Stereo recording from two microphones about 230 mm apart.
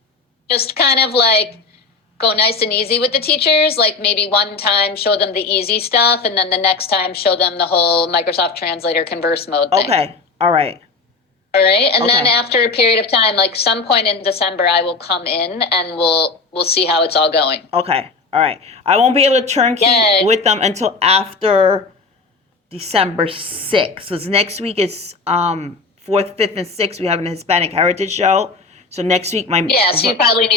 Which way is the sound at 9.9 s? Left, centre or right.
Right.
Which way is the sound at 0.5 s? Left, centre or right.
Left.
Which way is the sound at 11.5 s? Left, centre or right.
Left.